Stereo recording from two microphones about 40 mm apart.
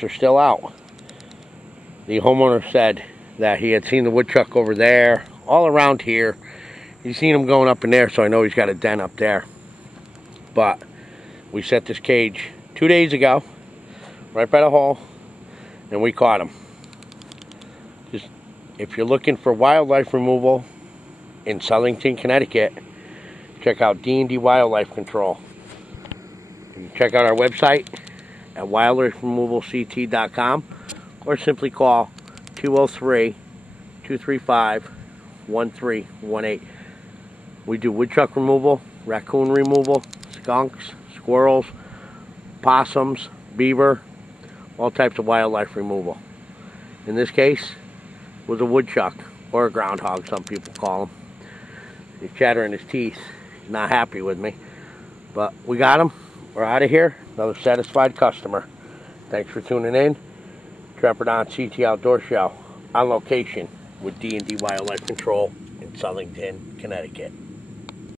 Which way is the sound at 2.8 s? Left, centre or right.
Right.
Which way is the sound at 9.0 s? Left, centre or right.
Right.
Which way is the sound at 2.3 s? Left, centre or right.
Right.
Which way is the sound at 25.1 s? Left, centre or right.
Centre.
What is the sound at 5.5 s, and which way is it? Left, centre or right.
Speech, right.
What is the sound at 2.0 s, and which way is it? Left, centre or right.
Speech, right.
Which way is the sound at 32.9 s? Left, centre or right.
Right.